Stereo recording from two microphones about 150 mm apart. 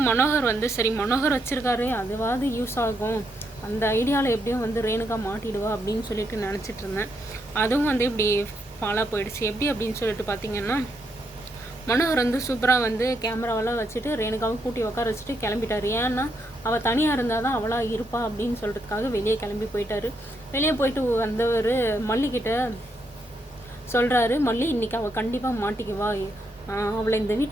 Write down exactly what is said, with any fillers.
மனோகர் வந்து சரி மனோகர் வச்சுருக்காரு, அதுவாவது யூஸ் ஆகும், அந்த ஐடியாவில் எப்படியும் வந்து ரேணுகா மாட்டிடுவா அப்படின்னு சொல்லிட்டு நினச்சிட்டு இருந்தேன். அதுவும் வந்து இப்படி ஃபாலோ போயிடுச்சு. எப்படி அப்படின்னு சொல்லிட்டு பார்த்தீங்கன்னா, மனோகர் வந்து சூப்பராக வந்து கேமராவெல்லாம் வச்சுட்டு ரேணுகாவை கூட்டி உட்கார வச்சுட்டு கிளம்பிட்டார். ஏன்னா அவள் தனியாக இருந்தால் தான் அவளாக இருப்பா அப்படின்னு சொல்கிறதுக்காக வெளியே கிளம்பி போயிட்டார். வெளியே போயிட்டு வந்தவர் மல்லிகிட்ட சொல்கிறாரு, மல்லி இன்னைக்கு அவள் கண்டிப்பாக மாட்டிக்குவா, அவளை இந்த வீட்டு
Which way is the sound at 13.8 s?
15° left (ahead or behind).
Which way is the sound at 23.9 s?
15° left (ahead or behind).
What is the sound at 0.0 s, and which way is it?
Speech, 15° left (ahead or behind).